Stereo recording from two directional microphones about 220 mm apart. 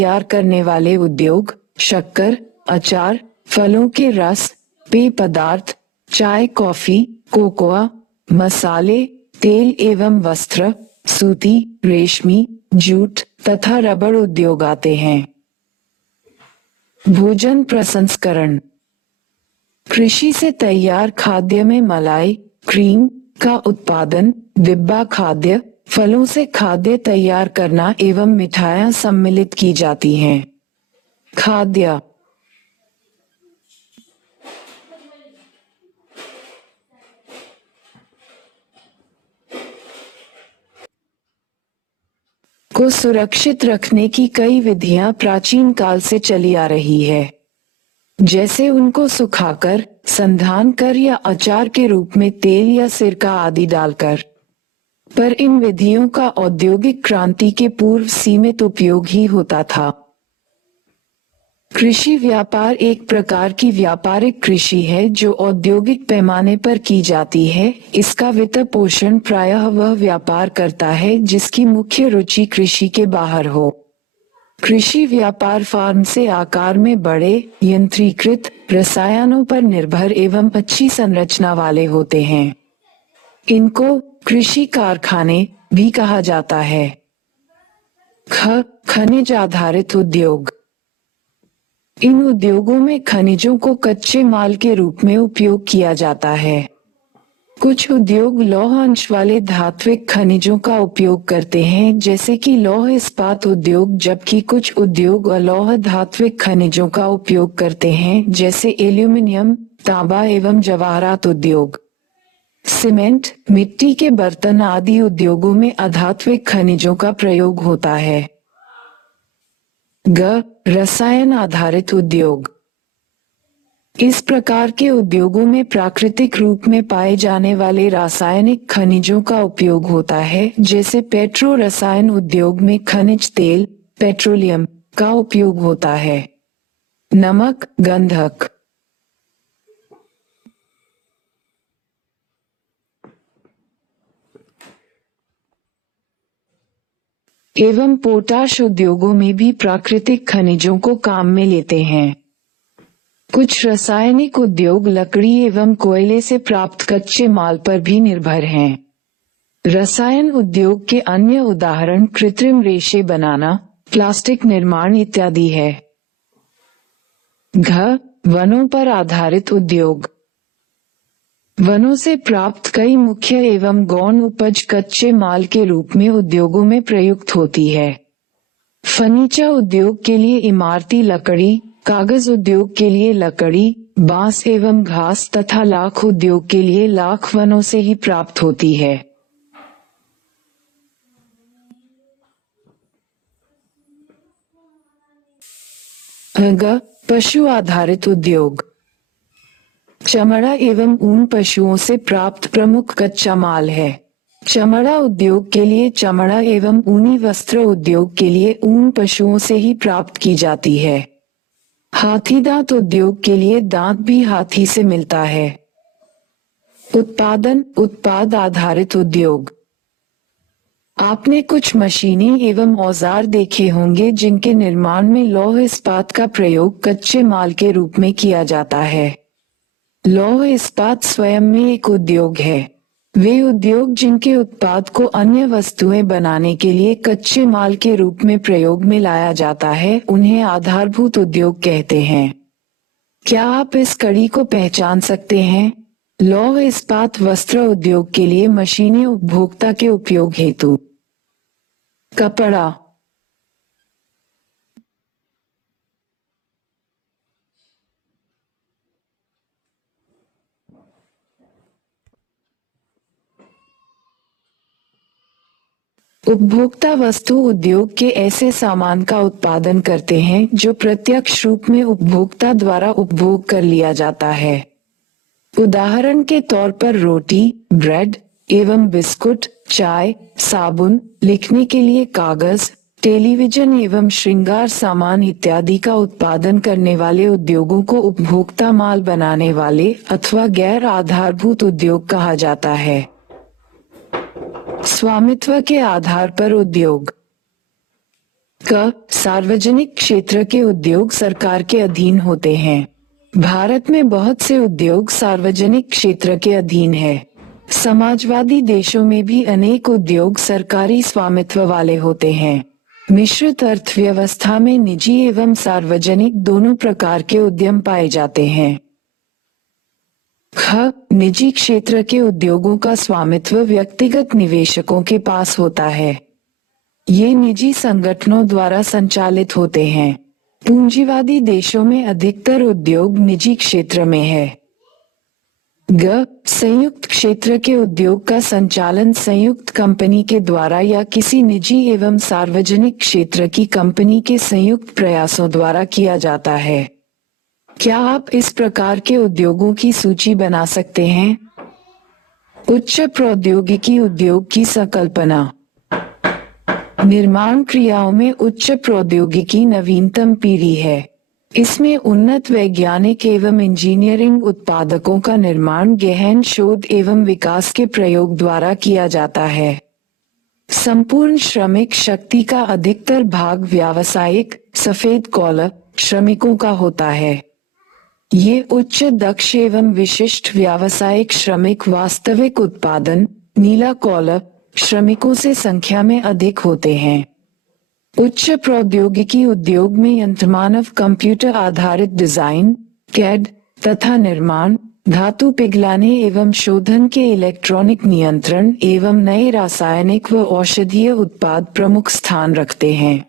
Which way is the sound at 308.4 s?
45° right (ahead or behind).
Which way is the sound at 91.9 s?
45° right (ahead or behind).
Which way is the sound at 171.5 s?
45° right (ahead or behind).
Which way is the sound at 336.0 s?
45° right (ahead or behind).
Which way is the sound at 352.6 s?
45° right (ahead or behind).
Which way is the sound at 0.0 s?
45° right (ahead or behind).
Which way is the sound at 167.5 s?
45° right (ahead or behind).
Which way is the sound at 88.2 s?
45° right (ahead or behind).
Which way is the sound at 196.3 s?
45° right (ahead or behind).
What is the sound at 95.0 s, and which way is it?
Speech, 45° right (ahead or behind).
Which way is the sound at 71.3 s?
45° right (ahead or behind).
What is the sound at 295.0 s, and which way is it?
A woman's voice, 45° right (ahead or behind).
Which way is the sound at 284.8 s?
45° right (ahead or behind).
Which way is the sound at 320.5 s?
45° right (ahead or behind).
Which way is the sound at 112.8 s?
45° right (ahead or behind).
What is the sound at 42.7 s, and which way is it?
Speech, 45° right (ahead or behind).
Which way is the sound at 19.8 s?
45° right (ahead or behind).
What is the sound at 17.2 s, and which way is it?
A woman's voice, 45° right (ahead or behind).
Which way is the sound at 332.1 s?
45° right (ahead or behind).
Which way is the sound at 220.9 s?
45° right (ahead or behind).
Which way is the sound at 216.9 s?
45° right (ahead or behind).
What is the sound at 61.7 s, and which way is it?
A woman's voice, 45° right (ahead or behind).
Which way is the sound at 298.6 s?
45° right (ahead or behind).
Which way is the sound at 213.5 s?
45° right (ahead or behind).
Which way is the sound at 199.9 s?
45° right (ahead or behind).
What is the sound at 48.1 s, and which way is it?
A woman's voice, 45° right (ahead or behind).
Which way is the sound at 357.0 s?
45° right (ahead or behind).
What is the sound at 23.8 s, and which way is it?
Speech, 45° right (ahead or behind).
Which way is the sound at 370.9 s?
45° right (ahead or behind).